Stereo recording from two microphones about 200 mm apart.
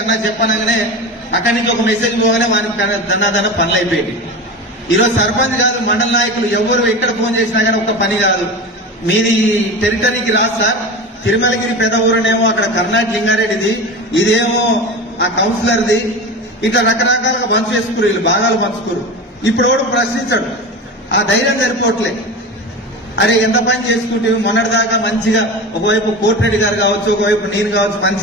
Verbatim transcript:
చెప్పనగానే అక్కడి నుంచి ఒక మెసేజ్ పోగానే వారికి దన్నాదన్న పనులు అయిపోయింది. ఈరోజు సర్పంచ్ కాదు, మండల నాయకులు ఎవరు ఎక్కడ ఫోన్ చేసినా కానీ ఒక్క పని కాదు. మీది టెరిటరీకి రాదు సార్, తిరుమలగిరి పెద్ద ఊరనేమో అక్కడ కర్ణాటక లింగారెడ్డిది, ఇదేమో ఆ కౌన్సిలర్ది, ఇట్లా రకరకాలుగా పంచు వేసుకురు, వీళ్ళు భాగాలు పంచుకురు. ఇప్పుడు కూడా ప్రశ్నించాడు, ఆ ధైర్యం సరిపోవట్లే. అరే ఎంత పని చేసుకుంటే మొన్నటిదాకా మంచిగా ఒకవైపు కోటిరెడ్డి గారు కావచ్చు, ఒకవైపు నేను కావచ్చు మంచి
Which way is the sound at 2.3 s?
70° left (ahead or behind).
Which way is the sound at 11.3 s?
65° left (ahead or behind).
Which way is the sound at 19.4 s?
60° left (ahead or behind).